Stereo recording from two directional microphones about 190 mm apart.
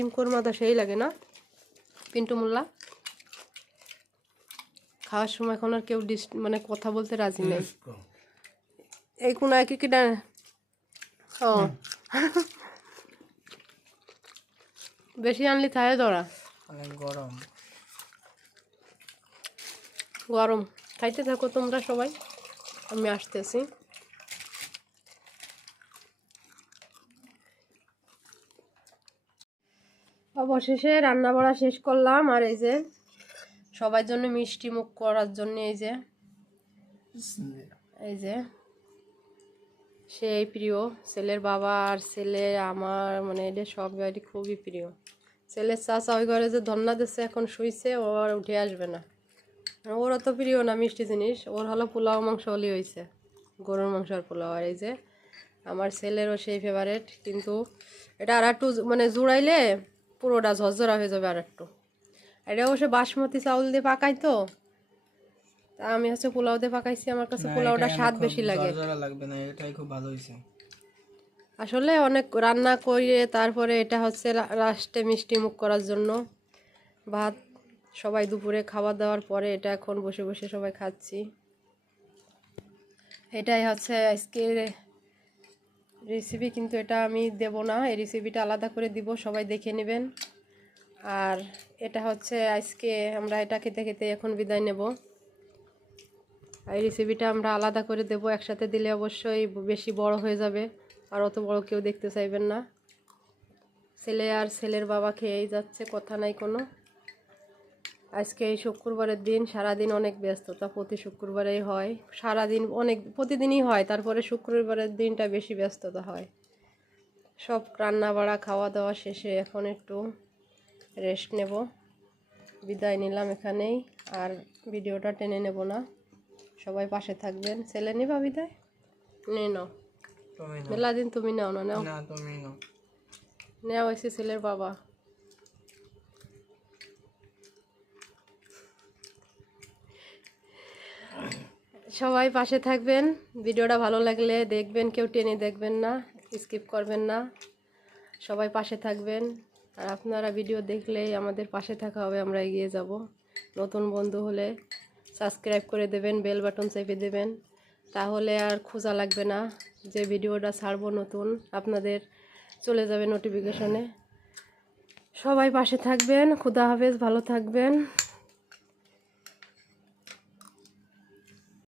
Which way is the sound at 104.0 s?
5° right (ahead or behind).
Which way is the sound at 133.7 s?
5° right (ahead or behind).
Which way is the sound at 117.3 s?
5° right (ahead or behind).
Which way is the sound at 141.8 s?
5° right (ahead or behind).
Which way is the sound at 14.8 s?
Centre (ahead or behind).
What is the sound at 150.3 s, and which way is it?
Speech, 5° right (ahead or behind).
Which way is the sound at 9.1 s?
15° right (ahead or behind).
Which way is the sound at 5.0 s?
Centre (ahead or behind).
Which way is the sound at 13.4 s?
Centre (ahead or behind).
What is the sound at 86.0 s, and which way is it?
Speech, 5° right (ahead or behind).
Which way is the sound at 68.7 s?
30° right (ahead or behind).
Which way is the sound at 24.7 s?
5° right (ahead or behind).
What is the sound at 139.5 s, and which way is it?
Roar, centre (ahead or behind).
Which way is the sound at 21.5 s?
5° right (ahead or behind).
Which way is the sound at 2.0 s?
Centre (ahead or behind).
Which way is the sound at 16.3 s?
25° left (ahead or behind).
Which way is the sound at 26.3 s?
5° right (ahead or behind).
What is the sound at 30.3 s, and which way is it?
Speech, 5° right (ahead or behind).